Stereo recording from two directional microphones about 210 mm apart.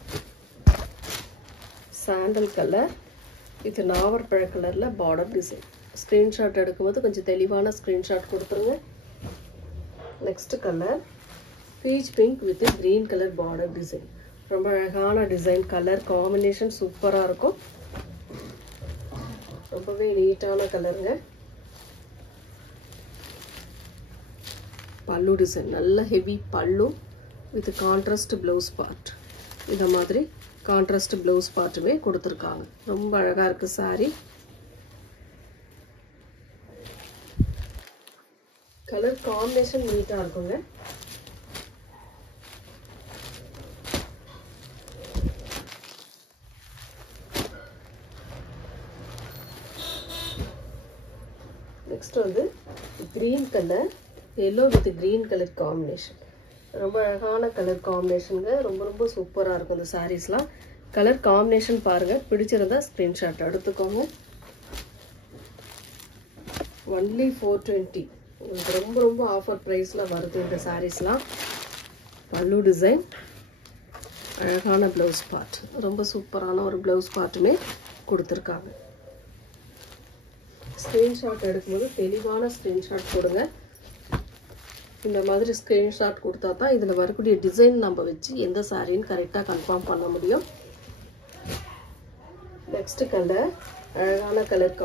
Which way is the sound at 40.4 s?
10° left (ahead or behind).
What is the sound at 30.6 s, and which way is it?
Speech, 40° left (ahead or behind).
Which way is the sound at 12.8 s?
40° left (ahead or behind).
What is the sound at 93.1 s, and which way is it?
Speech, 15° left (ahead or behind).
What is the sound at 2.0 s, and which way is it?
Speech, 45° left (ahead or behind).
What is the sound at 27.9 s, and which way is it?
Speech, 35° left (ahead or behind).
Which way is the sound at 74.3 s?
45° left (ahead or behind).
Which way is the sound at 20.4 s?
30° left (ahead or behind).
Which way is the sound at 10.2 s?
15° left (ahead or behind).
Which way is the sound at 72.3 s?
45° left (ahead or behind).